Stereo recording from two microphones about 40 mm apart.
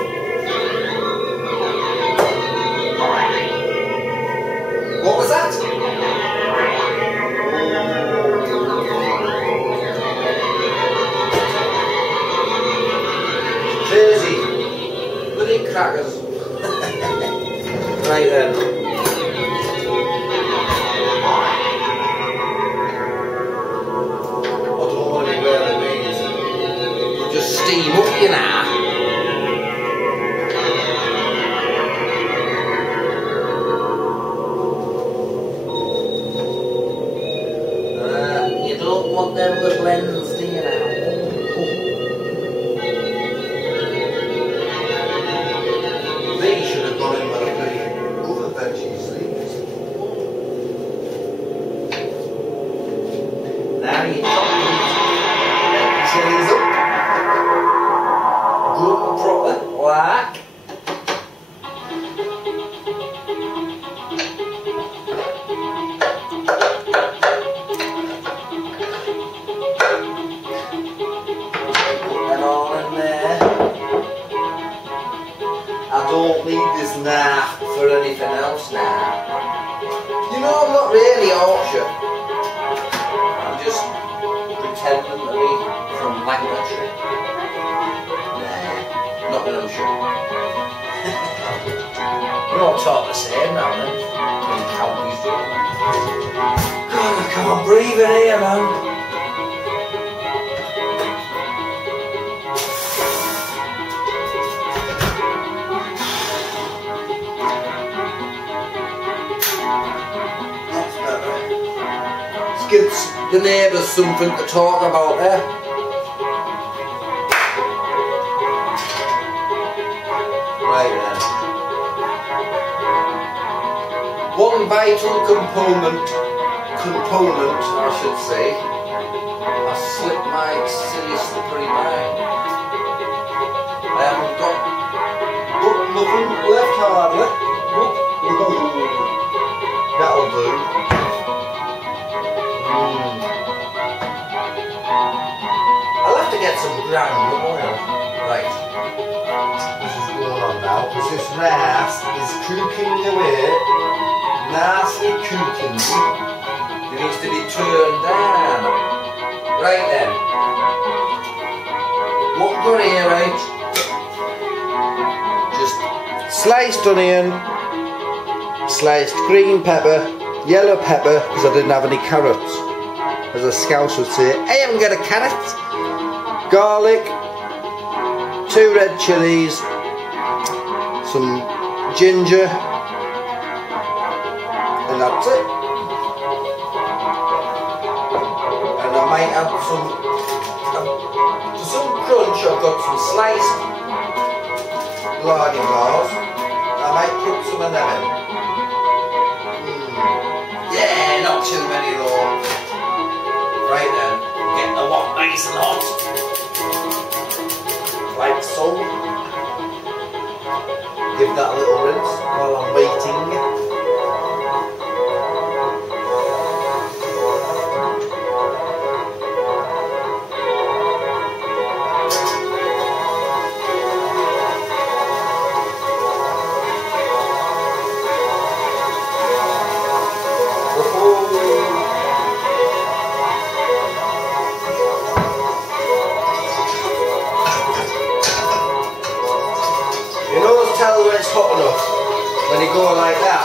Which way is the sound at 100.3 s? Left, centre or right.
Centre.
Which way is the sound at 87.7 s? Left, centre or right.
Centre.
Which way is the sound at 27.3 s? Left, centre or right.
Centre.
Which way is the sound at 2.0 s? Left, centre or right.
Centre.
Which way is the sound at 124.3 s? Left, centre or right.
Centre.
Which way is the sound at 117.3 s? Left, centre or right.
Centre.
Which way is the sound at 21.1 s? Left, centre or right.
Centre.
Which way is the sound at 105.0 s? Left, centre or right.
Centre.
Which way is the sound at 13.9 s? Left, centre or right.
Centre.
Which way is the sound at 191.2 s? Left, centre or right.
Centre.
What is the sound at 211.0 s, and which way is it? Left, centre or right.
Music, centre.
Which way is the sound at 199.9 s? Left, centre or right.
Centre.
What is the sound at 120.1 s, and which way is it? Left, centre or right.
Music, centre.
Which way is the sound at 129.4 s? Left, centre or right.
Centre.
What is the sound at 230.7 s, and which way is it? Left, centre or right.
Music, centre.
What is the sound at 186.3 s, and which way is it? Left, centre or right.
Music, centre.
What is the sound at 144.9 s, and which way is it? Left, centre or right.
Music, centre.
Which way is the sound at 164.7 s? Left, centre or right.
Centre.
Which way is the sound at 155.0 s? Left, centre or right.
Centre.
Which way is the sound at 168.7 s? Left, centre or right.
Centre.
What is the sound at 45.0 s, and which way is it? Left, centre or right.
Music, centre.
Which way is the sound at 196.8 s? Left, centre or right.
Centre.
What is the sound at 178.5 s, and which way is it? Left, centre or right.
Speech, centre.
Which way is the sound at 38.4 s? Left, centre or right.
Centre.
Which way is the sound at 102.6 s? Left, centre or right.
Centre.